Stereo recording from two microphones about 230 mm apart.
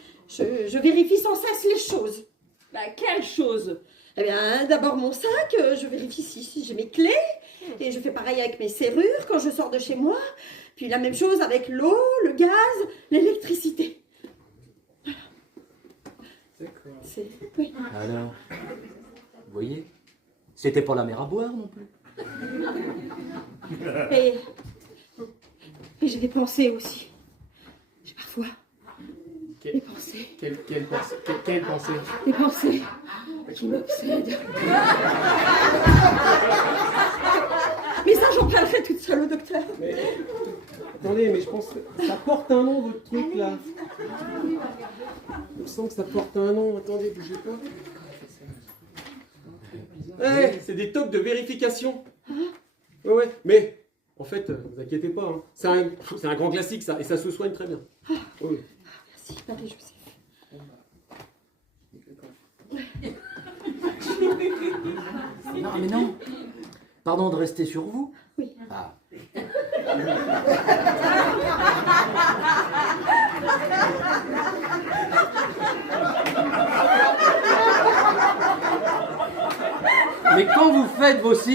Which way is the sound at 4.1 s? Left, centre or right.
Left.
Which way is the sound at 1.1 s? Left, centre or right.
Left.